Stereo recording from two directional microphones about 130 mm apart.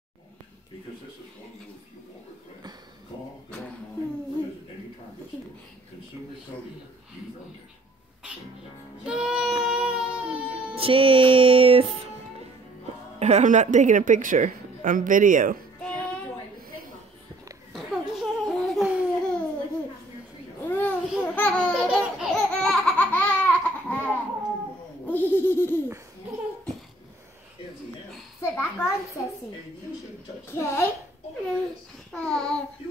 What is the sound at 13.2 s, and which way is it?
A woman's voice, 65° right (ahead or behind).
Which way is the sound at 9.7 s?
5° right (ahead or behind).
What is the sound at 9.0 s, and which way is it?
Music, 5° right (ahead or behind).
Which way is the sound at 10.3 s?
45° right (ahead or behind).